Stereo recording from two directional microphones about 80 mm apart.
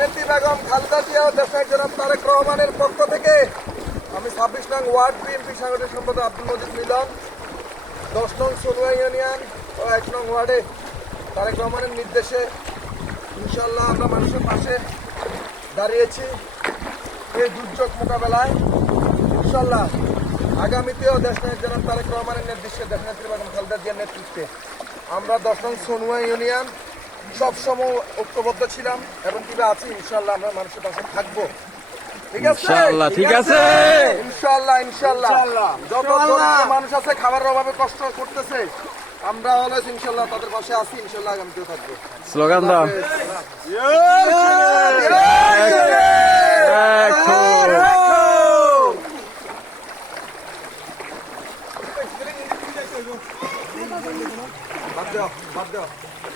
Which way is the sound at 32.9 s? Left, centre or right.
Centre.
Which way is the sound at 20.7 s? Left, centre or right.
Centre.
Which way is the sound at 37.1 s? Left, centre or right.
Centre.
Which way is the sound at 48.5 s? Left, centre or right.
Centre.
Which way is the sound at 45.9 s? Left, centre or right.
Centre.